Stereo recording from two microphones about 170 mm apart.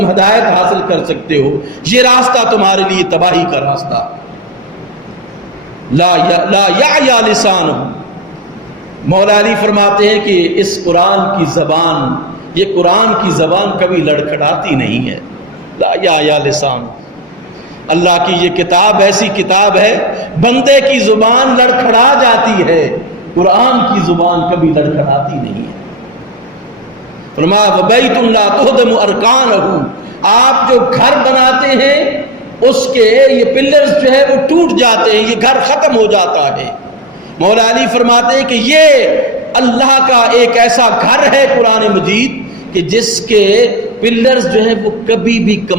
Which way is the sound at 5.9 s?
55° right (ahead or behind).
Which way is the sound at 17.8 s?
50° right (ahead or behind).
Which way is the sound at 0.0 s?
55° right (ahead or behind).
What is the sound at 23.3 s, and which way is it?
A man's voice, 55° right (ahead or behind).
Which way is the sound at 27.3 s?
55° right (ahead or behind).